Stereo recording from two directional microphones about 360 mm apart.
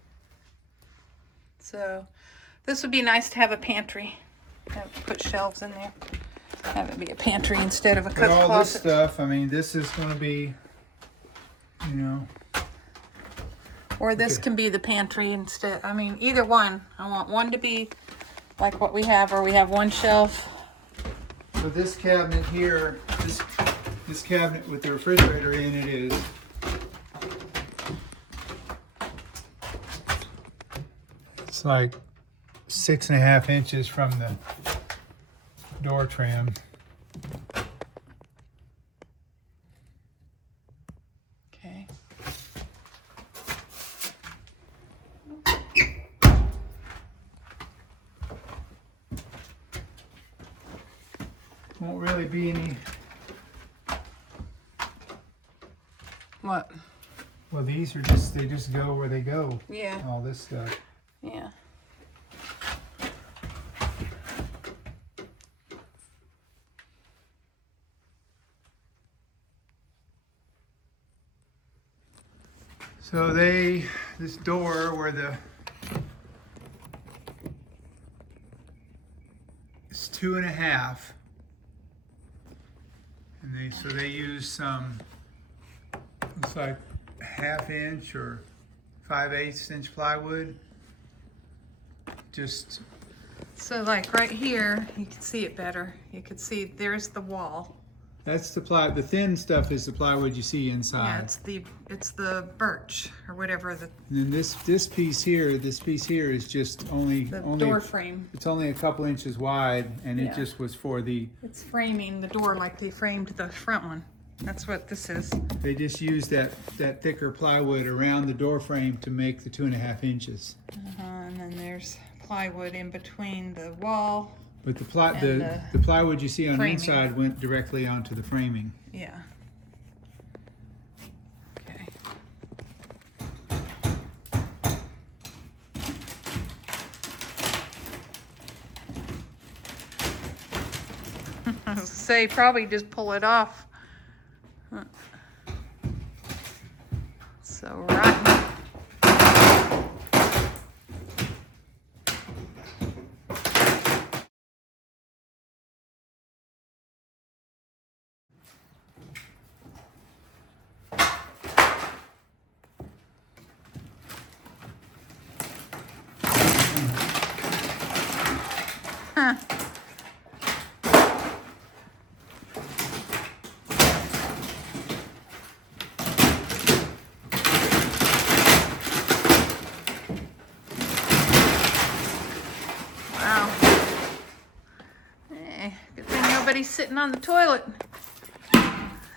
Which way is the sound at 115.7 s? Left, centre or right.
Left.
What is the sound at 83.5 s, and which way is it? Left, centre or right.
Speech, centre.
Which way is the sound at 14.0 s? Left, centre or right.
Centre.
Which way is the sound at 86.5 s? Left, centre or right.
Centre.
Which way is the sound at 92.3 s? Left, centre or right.
Centre.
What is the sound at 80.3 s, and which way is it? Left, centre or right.
Speech, centre.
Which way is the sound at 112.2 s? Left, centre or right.
Centre.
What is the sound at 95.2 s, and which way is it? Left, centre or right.
Speech, centre.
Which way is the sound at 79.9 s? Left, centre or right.
Centre.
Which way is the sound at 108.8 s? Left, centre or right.
Centre.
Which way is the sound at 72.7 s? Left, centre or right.
Centre.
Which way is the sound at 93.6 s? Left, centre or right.
Centre.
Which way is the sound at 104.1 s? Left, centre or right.
Centre.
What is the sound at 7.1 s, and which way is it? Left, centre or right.
Speech, centre.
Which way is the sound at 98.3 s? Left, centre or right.
Centre.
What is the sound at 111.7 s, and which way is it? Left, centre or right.
Speech, left.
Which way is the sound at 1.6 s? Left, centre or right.
Centre.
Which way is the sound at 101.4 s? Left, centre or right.
Centre.